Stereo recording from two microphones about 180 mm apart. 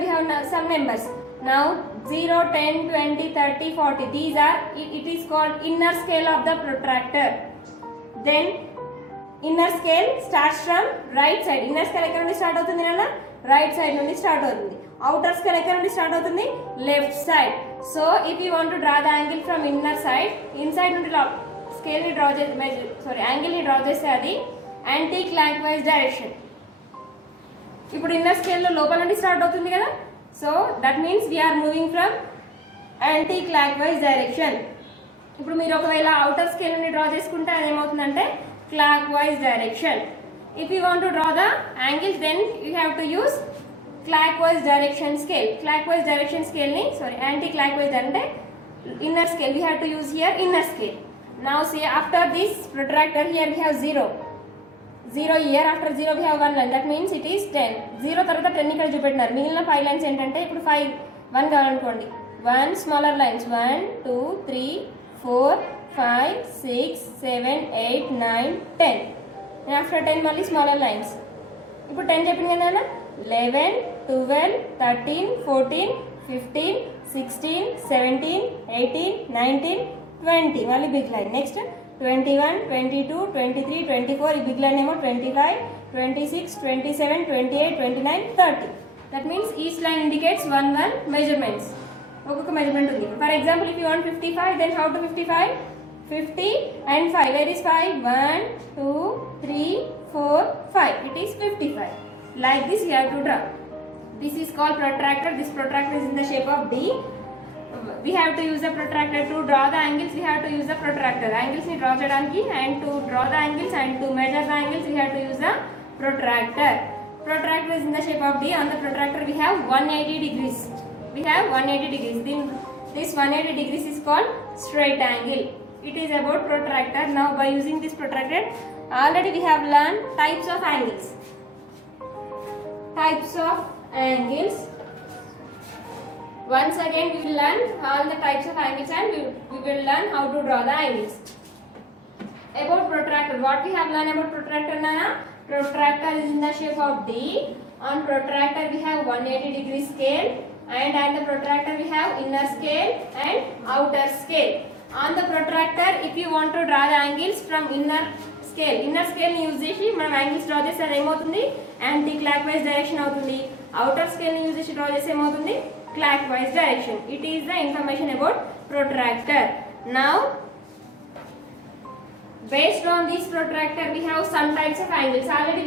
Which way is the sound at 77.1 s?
20° left (ahead or behind).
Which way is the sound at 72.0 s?
20° left (ahead or behind).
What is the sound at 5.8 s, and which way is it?
A woman's voice, 15° left (ahead or behind).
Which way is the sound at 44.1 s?
15° left (ahead or behind).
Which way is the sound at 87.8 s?
20° left (ahead or behind).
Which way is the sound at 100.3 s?
20° left (ahead or behind).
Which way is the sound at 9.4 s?
20° left (ahead or behind).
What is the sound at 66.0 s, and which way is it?
A woman's voice, 20° left (ahead or behind).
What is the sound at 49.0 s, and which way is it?
A woman's voice, 15° left (ahead or behind).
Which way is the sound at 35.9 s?
15° left (ahead or behind).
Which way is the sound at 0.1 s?
20° left (ahead or behind).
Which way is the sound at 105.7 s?
15° left (ahead or behind).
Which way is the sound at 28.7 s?
10° left (ahead or behind).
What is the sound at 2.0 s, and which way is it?
A woman's voice, 15° left (ahead or behind).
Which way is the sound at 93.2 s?
15° left (ahead or behind).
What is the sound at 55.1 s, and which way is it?
A woman's voice, 20° left (ahead or behind).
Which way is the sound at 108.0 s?
10° left (ahead or behind).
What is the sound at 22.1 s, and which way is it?
A woman's voice, 15° left (ahead or behind).